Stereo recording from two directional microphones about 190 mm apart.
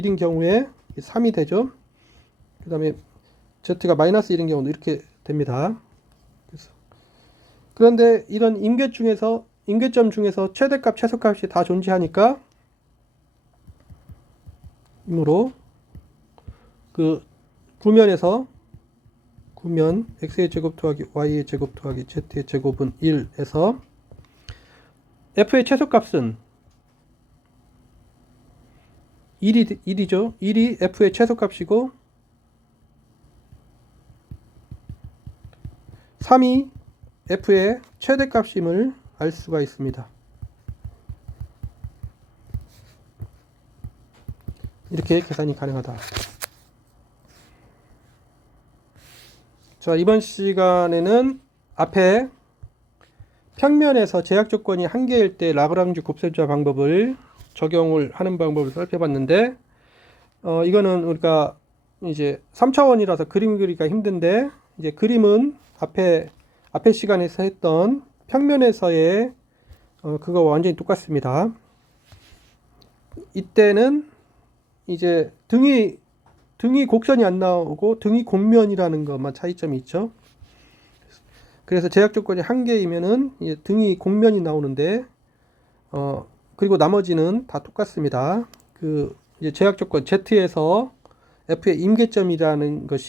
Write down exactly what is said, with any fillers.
일인 경우에 삼이 되죠. 그 다음에 Z가 마이너스 일인 경우도 이렇게 됩니다. 그래서 그런데 이런 임계 중에서 임계점 중에서 최대값, 최소값이 다 존재하니까 이므로 그 구면에서 구면 x의 제곱 더하기 y의 제곱 더하기 z의 제곱은 일에서 f의 최소값은 일이, 일이죠. 일이 f의 최소값이고 삼이 f의 최대값임을 알 수가 있습니다. 이렇게 계산이 가능하다. 자, 이번 시간에는 앞에 평면에서 제약 조건이 한 개일 때 라그랑주 곱셈자 방법을 적용을 하는 방법을 살펴봤는데, 어, 이거는 우리가 이제 삼 차원이라서 그림 그리기가 힘든데, 이제 그림은 앞에, 앞에 시간에서 했던 평면에서의, 어, 그거와 완전히 똑같습니다. 이때는 이제 등이, 등이 곡선이 안 나오고 등이 곡면이라는 것만 차이점이 있죠. 그래서 제약 조건이 한 개이면은 이제 등이 곡면이 나오는데, 어, 그리고 나머지는 다 똑같습니다. 그 이제 제약 조건 Z에서 F의 임계점이라는 것이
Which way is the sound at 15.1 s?
15° right (ahead or behind).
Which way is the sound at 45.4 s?
15° right (ahead or behind).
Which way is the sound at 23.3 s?
15° right (ahead or behind).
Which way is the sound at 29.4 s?
15° right (ahead or behind).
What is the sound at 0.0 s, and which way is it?
Speech, 15° right (ahead or behind).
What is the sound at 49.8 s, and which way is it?
Speech, 15° right (ahead or behind).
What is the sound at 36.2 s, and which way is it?
A woman's voice, 15° right (ahead or behind).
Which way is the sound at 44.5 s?
15° right (ahead or behind).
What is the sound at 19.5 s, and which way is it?
Speech, 15° right (ahead or behind).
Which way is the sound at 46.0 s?
60° right (ahead or behind).